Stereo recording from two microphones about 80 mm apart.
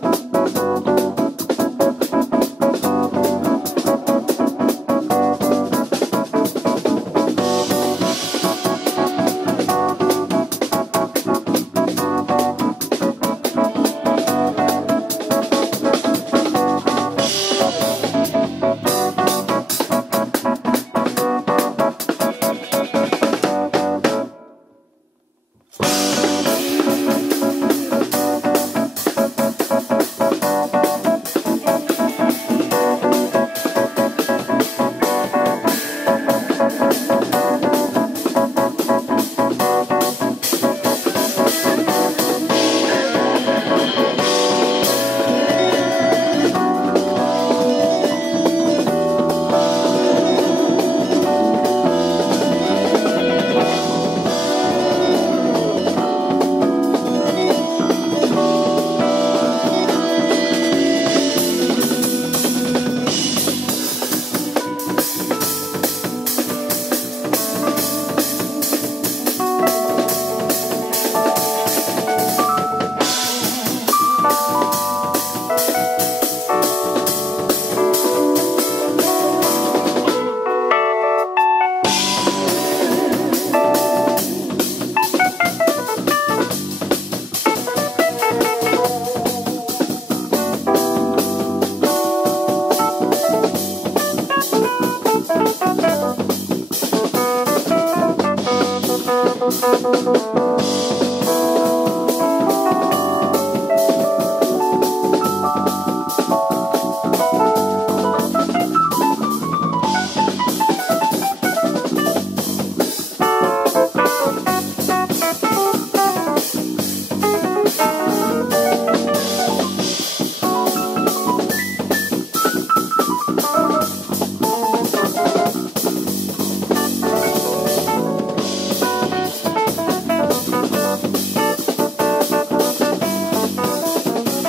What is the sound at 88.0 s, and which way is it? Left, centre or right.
Music, right.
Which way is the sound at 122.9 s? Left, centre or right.
Centre.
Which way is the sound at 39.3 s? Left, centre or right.
Right.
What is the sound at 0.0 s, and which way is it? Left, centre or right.
Music, centre.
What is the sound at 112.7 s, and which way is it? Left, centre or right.
Music, centre.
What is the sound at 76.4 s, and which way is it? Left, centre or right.
Music, centre.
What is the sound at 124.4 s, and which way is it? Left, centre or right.
Music, centre.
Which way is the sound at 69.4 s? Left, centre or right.
Centre.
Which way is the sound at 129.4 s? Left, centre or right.
Centre.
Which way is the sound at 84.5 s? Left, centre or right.
Right.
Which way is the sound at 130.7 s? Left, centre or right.
Centre.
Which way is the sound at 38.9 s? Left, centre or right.
Right.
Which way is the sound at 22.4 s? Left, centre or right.
Centre.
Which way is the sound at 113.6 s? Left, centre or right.
Centre.